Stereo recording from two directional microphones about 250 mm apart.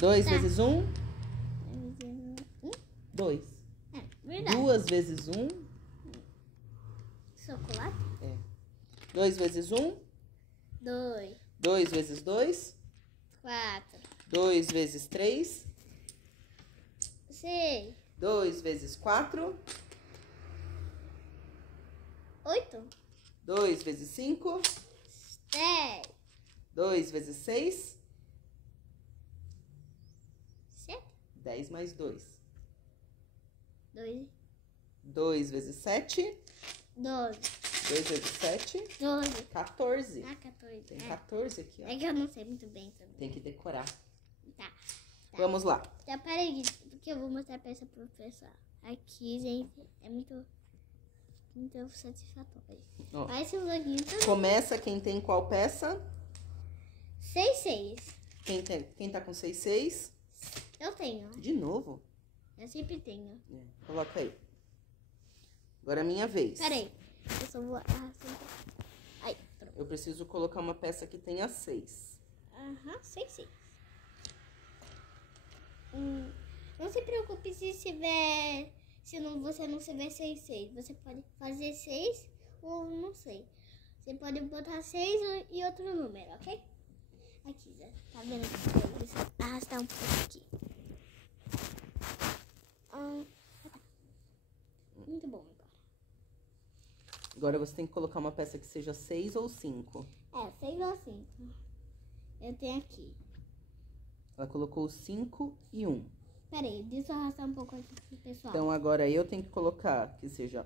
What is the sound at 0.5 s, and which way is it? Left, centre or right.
Speech, centre.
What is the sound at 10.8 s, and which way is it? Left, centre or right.
A woman's voice, centre.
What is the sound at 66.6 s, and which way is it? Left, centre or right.
Speech, centre.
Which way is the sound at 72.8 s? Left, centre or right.
Centre.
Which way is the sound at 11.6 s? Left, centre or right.
Right.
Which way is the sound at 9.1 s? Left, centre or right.
Centre.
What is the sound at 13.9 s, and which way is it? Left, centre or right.
Speech, right.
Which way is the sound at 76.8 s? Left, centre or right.
Centre.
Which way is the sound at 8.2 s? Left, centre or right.
Centre.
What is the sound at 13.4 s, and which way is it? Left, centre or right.
A woman's voice, centre.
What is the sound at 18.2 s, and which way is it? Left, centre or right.
Speech, centre.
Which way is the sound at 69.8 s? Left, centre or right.
Right.